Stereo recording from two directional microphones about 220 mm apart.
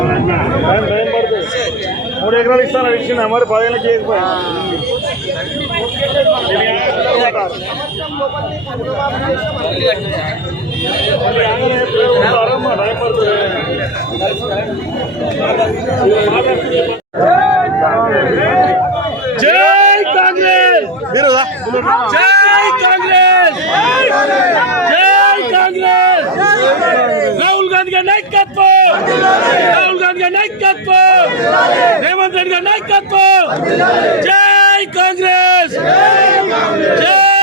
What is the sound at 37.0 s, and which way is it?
Crowd, 25° right (ahead or behind).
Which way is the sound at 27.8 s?
30° right (ahead or behind).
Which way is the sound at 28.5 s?
40° right (ahead or behind).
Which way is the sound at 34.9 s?
25° right (ahead or behind).